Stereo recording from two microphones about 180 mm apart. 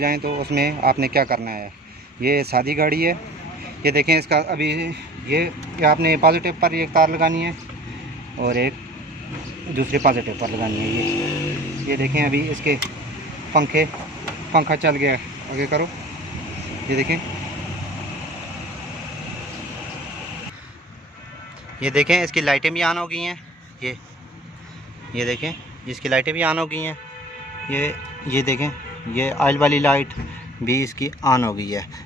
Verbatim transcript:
जाएं तो उसमें आपने क्या करना है। ये सादी गाड़ी है, ये देखें इसका अभी ये, ये आपने पॉजिटिव पर एक तार लगानी है और एक दूसरे पॉजिटिव पर लगानी है। ये ये देखें अभी इसके पंखे पंखा चल गया, आगे करो, ये देखें, ये देखें इसकी लाइटें भी ऑन हो गई हैं। ये ये देखें इसकी लाइटें भी ऑन हो गई हैं। ये ये देखें ये ऑयल वाली लाइट भी इसकी ऑन हो गई है।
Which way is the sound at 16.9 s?
65° right (ahead or behind).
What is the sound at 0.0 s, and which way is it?
Speech, 60° right (ahead or behind).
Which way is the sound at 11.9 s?
60° right (ahead or behind).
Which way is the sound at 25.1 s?
Centre (ahead or behind).